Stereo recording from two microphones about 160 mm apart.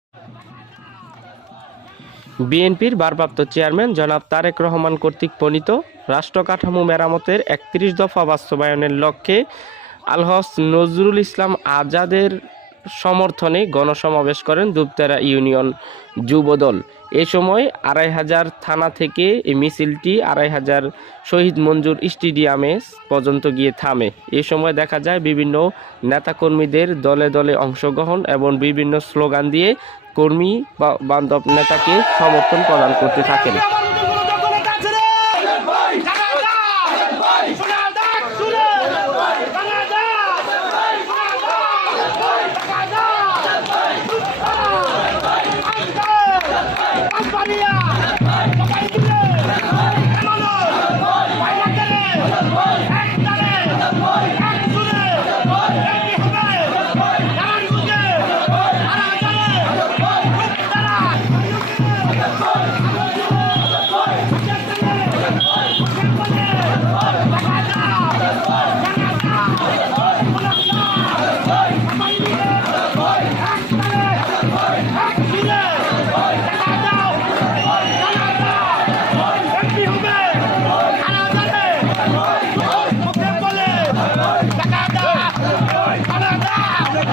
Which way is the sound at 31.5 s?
40° right (ahead or behind).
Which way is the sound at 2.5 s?
45° right (ahead or behind).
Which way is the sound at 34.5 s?
20° right (ahead or behind).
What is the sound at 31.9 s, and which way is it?
Speech, 15° right (ahead or behind).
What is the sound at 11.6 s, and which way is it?
Speech, 50° right (ahead or behind).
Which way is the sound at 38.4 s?
Centre (ahead or behind).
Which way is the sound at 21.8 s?
40° right (ahead or behind).